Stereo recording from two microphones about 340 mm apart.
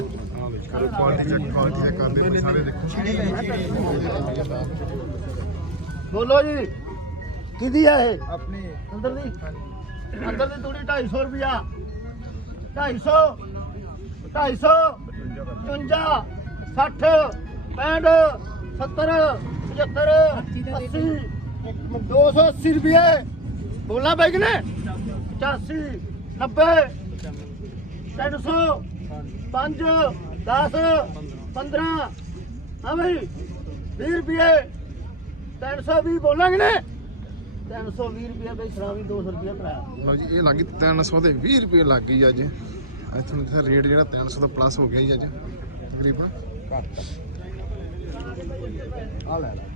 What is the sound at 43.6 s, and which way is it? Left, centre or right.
A man's voice, centre.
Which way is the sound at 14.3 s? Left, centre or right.
Centre.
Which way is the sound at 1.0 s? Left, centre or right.
Centre.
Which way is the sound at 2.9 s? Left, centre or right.
Right.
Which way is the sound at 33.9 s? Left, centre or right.
Centre.